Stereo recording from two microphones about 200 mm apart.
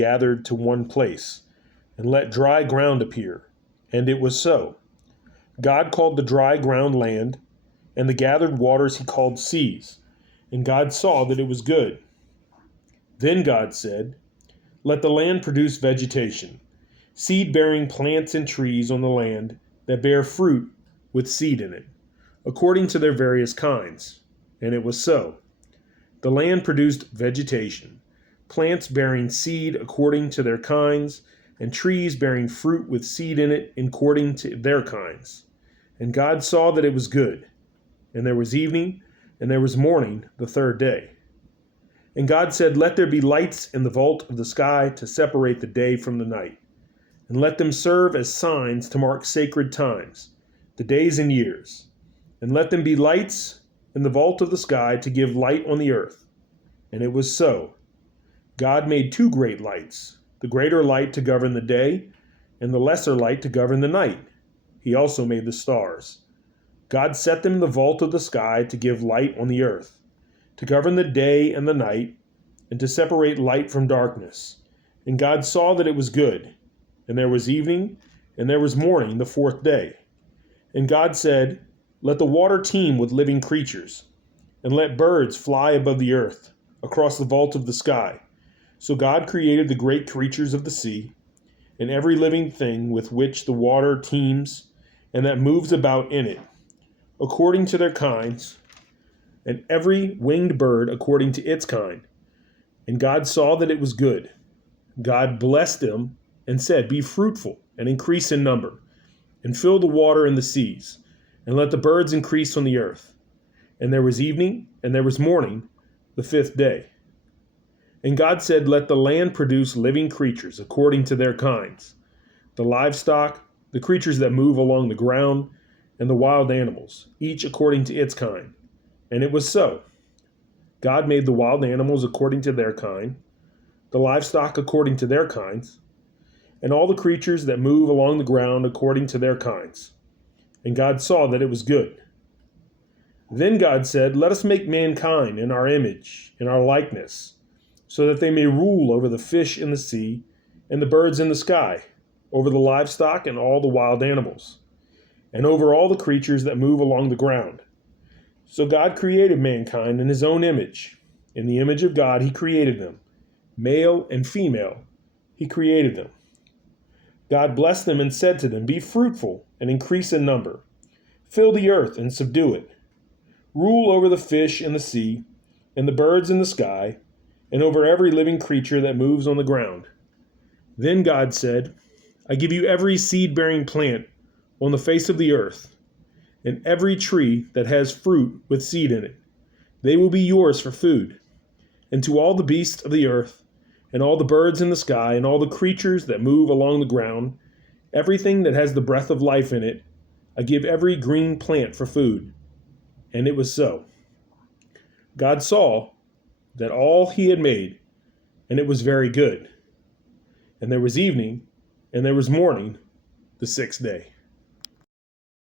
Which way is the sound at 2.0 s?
30° left (ahead or behind).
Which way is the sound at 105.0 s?
25° left (ahead or behind).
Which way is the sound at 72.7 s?
20° left (ahead or behind).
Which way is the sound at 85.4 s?
20° left (ahead or behind).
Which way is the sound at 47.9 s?
20° left (ahead or behind).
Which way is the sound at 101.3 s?
90° left.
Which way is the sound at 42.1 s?
20° left (ahead or behind).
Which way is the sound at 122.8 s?
20° left (ahead or behind).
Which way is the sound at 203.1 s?
20° left (ahead or behind).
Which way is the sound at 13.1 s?
25° left (ahead or behind).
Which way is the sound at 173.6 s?
20° left (ahead or behind).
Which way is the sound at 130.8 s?
25° left (ahead or behind).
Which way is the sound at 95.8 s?
25° left (ahead or behind).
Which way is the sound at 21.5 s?
20° left (ahead or behind).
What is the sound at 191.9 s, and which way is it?
Speech, 25° left (ahead or behind).